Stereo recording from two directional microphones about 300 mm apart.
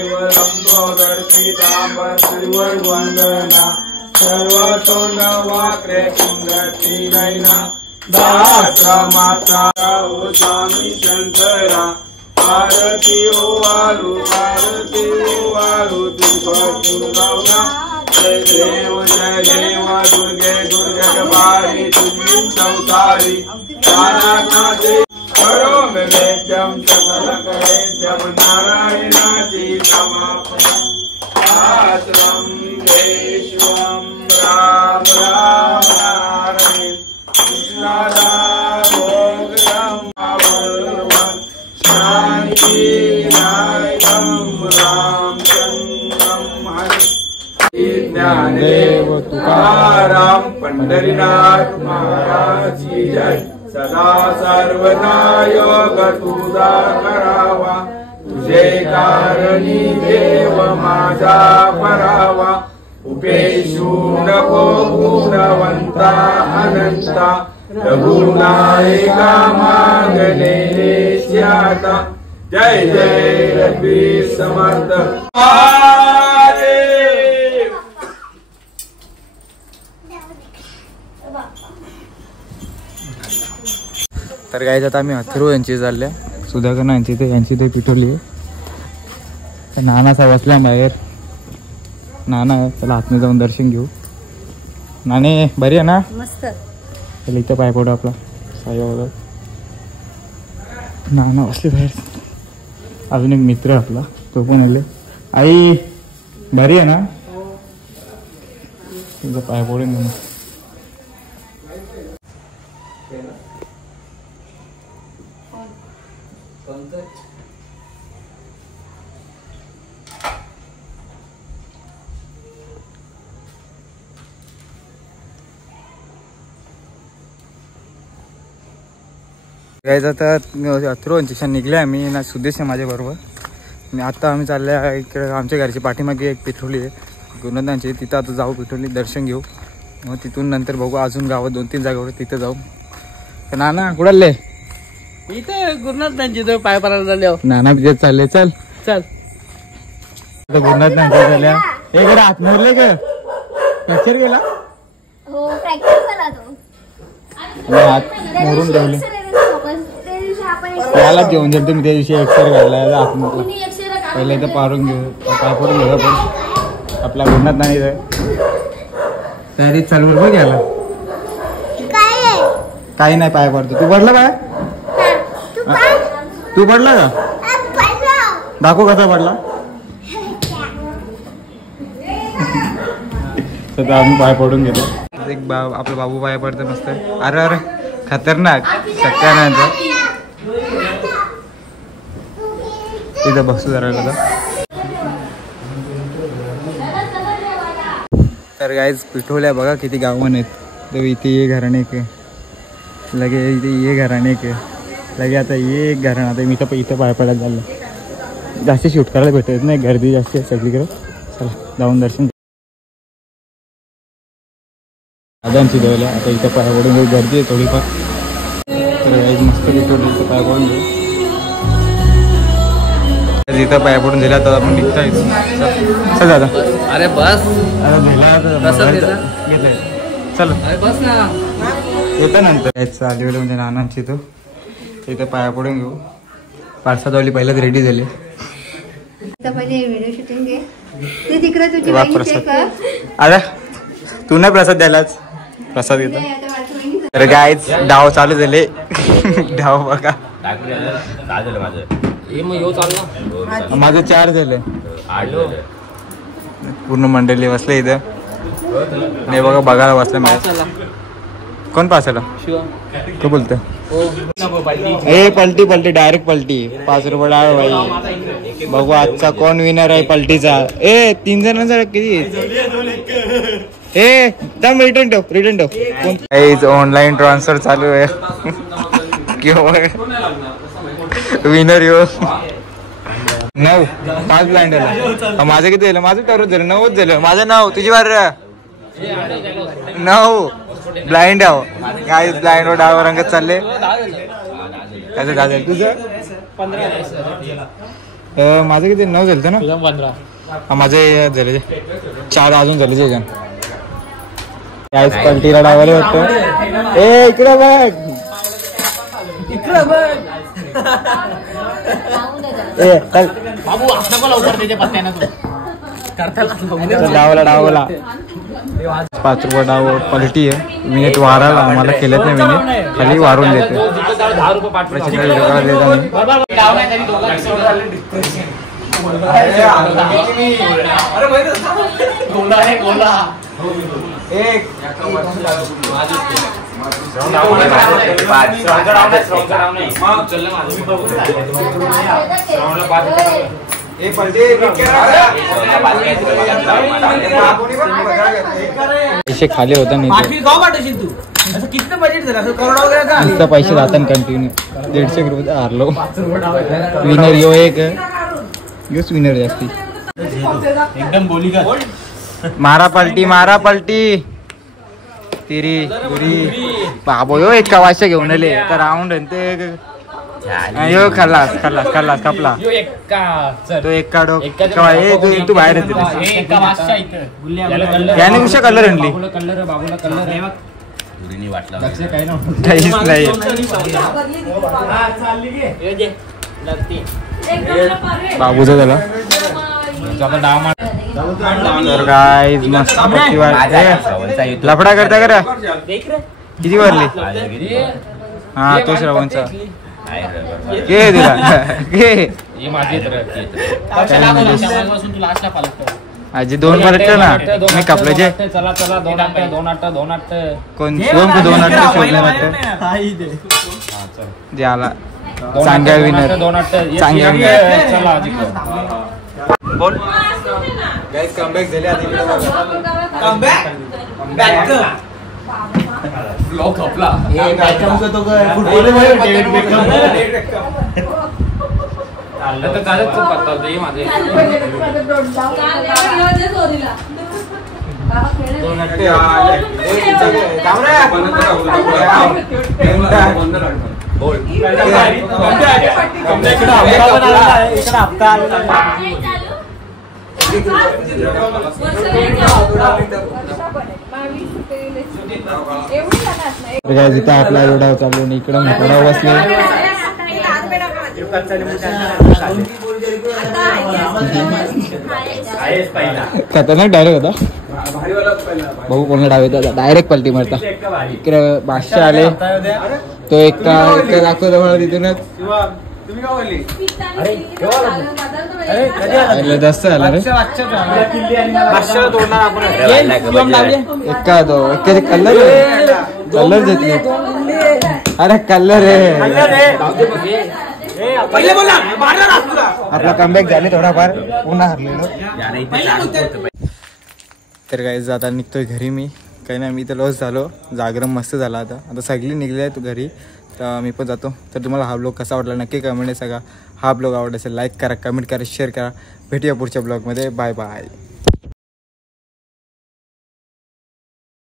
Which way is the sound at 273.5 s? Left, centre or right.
Centre.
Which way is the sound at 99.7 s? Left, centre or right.
Centre.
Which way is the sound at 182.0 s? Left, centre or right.
Centre.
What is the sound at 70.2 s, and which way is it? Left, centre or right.
Chant, centre.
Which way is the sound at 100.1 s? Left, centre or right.
Centre.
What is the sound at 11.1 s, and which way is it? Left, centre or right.
Jingle bell, centre.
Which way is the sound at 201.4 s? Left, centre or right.
Centre.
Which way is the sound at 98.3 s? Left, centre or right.
Centre.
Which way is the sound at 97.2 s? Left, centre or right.
Centre.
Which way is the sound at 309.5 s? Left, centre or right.
Centre.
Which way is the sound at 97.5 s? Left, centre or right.
Left.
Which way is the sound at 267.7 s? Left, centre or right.
Centre.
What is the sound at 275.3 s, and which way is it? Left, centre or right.
Speech, centre.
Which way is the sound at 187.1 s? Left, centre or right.
Centre.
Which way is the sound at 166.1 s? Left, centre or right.
Centre.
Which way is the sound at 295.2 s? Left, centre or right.
Centre.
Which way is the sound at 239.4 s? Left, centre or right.
Right.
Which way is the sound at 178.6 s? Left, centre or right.
Centre.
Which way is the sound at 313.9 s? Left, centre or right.
Centre.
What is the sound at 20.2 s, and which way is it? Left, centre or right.
Jingle bell, centre.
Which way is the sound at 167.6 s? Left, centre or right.
Centre.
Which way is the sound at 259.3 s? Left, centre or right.
Centre.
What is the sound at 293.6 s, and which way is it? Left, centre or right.
A man's voice, right.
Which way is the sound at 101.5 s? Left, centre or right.
Centre.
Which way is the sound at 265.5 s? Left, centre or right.
Centre.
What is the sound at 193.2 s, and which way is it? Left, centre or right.
A child's voice, centre.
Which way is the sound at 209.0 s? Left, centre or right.
Centre.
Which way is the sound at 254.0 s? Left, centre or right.
Centre.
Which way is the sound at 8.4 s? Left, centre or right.
Centre.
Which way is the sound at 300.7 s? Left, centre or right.
Right.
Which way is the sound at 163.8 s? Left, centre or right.
Centre.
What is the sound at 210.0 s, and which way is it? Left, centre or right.
Speech, centre.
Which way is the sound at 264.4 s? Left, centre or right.
Centre.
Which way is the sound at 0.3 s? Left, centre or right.
Centre.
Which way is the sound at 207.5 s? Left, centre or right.
Centre.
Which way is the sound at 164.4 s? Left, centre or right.
Centre.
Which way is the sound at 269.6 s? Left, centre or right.
Centre.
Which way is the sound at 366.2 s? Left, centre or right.
Centre.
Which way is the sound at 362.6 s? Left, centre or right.
Centre.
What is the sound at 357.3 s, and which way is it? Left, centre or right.
Speech, centre.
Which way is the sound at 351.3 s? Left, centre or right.
Centre.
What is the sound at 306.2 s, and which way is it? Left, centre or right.
Speech, centre.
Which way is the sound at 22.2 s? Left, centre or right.
Centre.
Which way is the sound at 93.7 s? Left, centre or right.
Centre.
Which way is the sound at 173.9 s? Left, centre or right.
Right.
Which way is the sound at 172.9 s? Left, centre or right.
Centre.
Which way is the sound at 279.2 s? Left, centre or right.
Right.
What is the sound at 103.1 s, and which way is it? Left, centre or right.
Speech, left.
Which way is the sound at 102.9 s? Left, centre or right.
Centre.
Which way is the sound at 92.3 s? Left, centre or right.
Centre.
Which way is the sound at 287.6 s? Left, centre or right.
Centre.